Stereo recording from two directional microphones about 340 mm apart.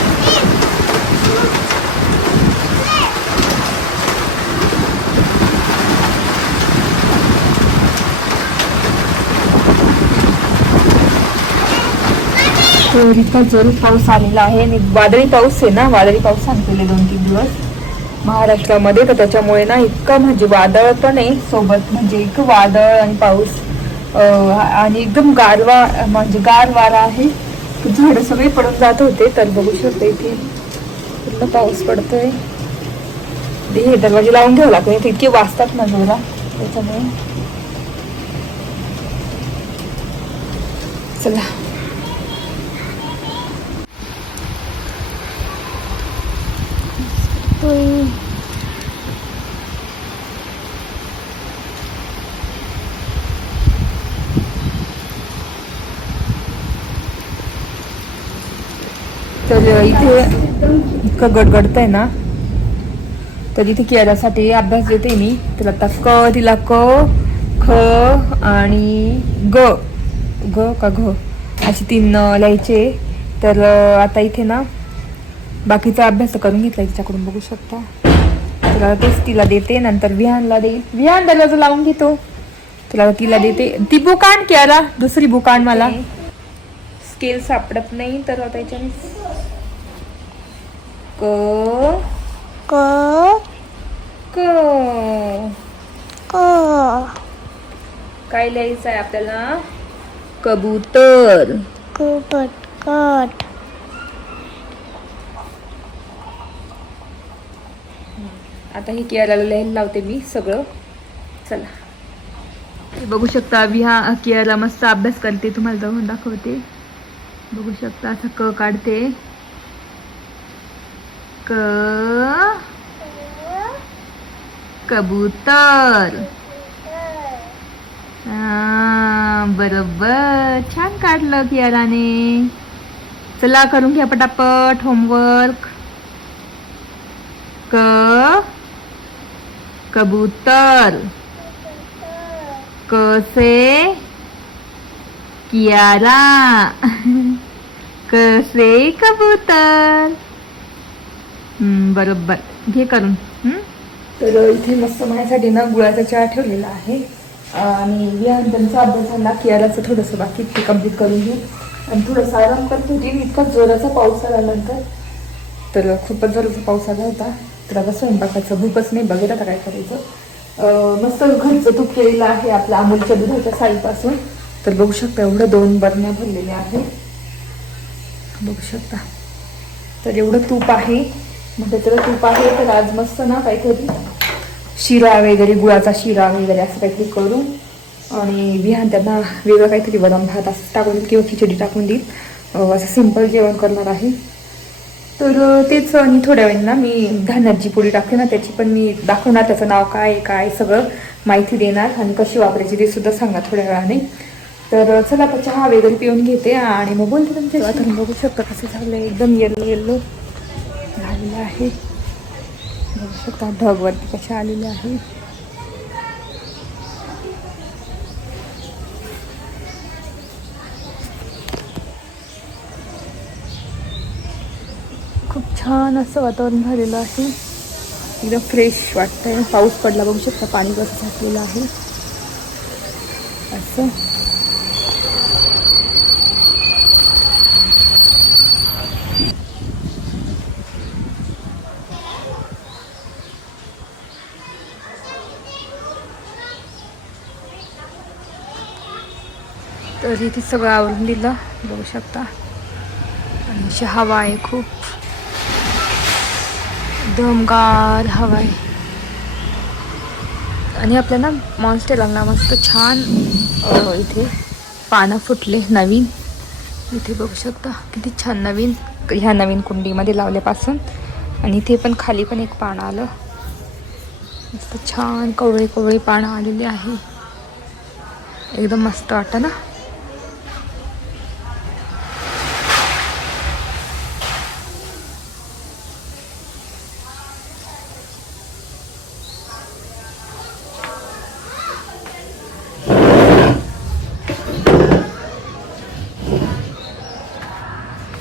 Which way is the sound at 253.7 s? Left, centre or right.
Centre.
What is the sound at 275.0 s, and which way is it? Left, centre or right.
A woman's voice, centre.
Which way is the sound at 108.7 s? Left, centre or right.
Centre.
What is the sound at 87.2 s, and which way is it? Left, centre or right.
A woman's voice, centre.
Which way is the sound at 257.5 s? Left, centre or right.
Centre.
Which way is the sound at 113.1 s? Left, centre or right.
Centre.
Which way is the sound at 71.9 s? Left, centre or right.
Centre.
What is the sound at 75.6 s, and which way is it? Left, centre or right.
A woman's voice, centre.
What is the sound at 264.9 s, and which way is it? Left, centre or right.
Speech, centre.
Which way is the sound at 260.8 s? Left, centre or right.
Centre.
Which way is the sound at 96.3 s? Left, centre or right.
Centre.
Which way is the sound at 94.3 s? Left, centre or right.
Centre.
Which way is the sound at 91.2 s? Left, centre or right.
Centre.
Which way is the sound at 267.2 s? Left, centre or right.
Centre.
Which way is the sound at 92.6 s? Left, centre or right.
Centre.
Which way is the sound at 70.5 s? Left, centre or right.
Centre.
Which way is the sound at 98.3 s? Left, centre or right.
Centre.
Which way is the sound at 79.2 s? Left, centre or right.
Centre.